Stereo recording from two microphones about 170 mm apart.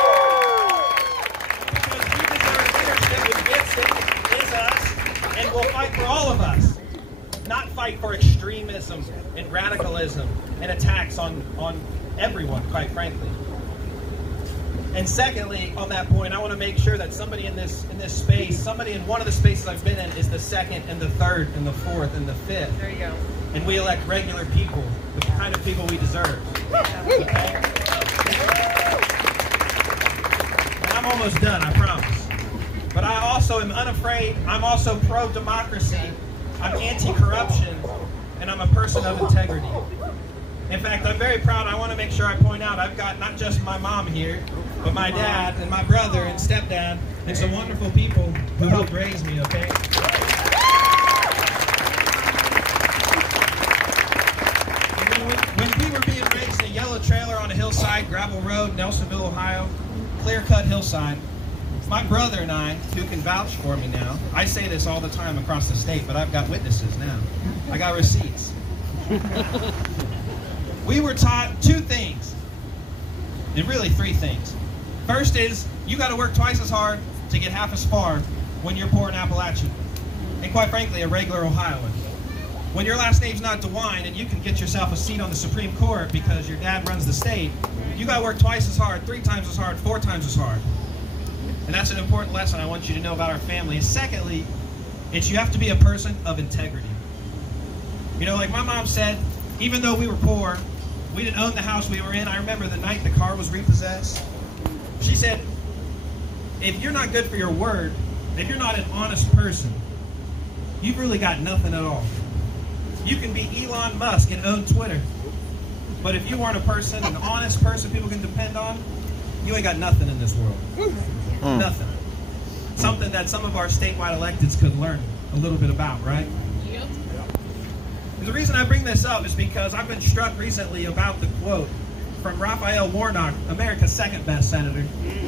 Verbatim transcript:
Because we deserve leadership who gets it, is us, and will fight for all of us. Not fight for extremism and radicalism and attacks on, on everyone, quite frankly. And secondly, on that point, I want to make sure that somebody in this in this space, somebody in one of the spaces I've been in is the second and the third and the fourth and the fifth. There you go. And we elect regular people, the kind of people we deserve. Okay? And I'm almost done, I promise. But I also am unafraid. I'm also pro-democracy. I'm anti-corruption, and I'm a person of integrity. In fact, I'm very proud. I want to make sure I point out I've got not just my mom here, but my dad and my brother and stepdad and some wonderful people who helped raise me, okay? And when, we, when we were being raised in a yellow trailer on a hillside, gravel road, Nelsonville, Ohio, clear-cut hillside, my brother and I, who can vouch for me now, I say this all the time across the state, but I've got witnesses now. I got receipts. We were taught two things, and really three things. First is, you got to work twice as hard to get half as far when you're poor in Appalachia. And quite frankly, a regular Ohioan. When your last name's not DeWine and you can get yourself a seat on the Supreme Court because your dad runs the state, you got to work twice as hard, three times as hard, four times as hard. And that's an important lesson I want you to know about our family. And secondly, it's you have to be a person of integrity. You know, like my mom said, even though we were poor, we didn't own the house we were in. I remember the night the car was repossessed. She said, if you're not good for your word, if you're not an honest person, you've really got nothing at all. You can be Elon Musk and own Twitter. But if you aren't a person, an honest person people can depend on, you ain't got nothing in this world. Mm. Nothing. Something that some of our statewide electeds could learn a little bit about, right? Yep. And the reason I bring this up is because I've been struck recently about the quote from Raphael Warnock, America's second best senator.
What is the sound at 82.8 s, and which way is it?
A man's voice, 5° left (ahead or behind).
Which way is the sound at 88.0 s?
5° left (ahead or behind).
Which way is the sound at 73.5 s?
5° left (ahead or behind).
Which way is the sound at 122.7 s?
10° left (ahead or behind).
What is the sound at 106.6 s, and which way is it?
Speech, 10° left (ahead or behind).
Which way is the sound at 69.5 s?
30° left (ahead or behind).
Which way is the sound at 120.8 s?
65° left (ahead or behind).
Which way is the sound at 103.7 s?
20° left (ahead or behind).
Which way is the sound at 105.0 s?
10° left (ahead or behind).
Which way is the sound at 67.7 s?
10° left (ahead or behind).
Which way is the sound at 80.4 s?
10° left (ahead or behind).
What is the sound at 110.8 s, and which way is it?
Speech, 10° left (ahead or behind).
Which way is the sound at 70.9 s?
10° left (ahead or behind).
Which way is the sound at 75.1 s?
10° left (ahead or behind).